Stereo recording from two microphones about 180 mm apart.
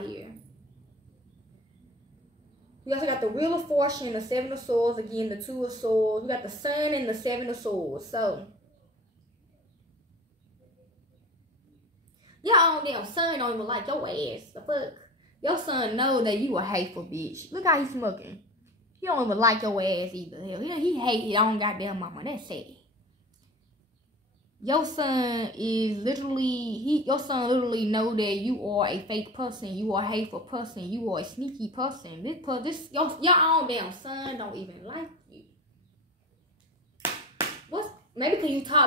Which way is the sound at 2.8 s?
20° right (ahead or behind).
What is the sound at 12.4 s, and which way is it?
A woman's voice, 25° right (ahead or behind).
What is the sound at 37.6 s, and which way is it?
Speech, 25° right (ahead or behind).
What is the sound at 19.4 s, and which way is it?
Speech, 20° right (ahead or behind).